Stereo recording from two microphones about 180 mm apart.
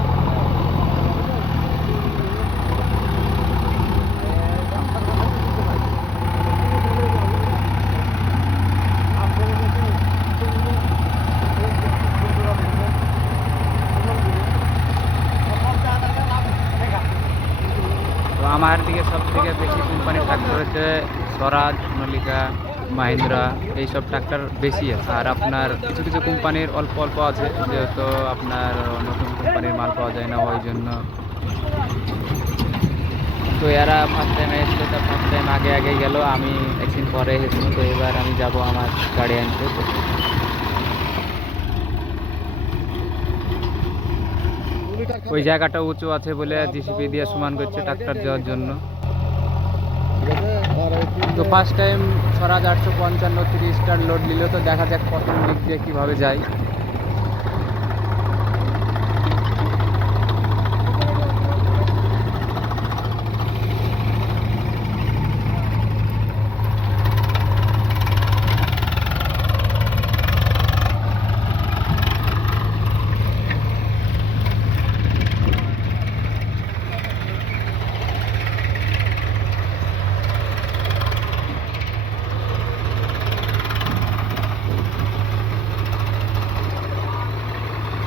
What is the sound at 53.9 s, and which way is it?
Speech, 20° right (ahead or behind).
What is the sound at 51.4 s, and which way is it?
Speech, 25° right (ahead or behind).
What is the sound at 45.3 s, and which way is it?
Speech, 10° right (ahead or behind).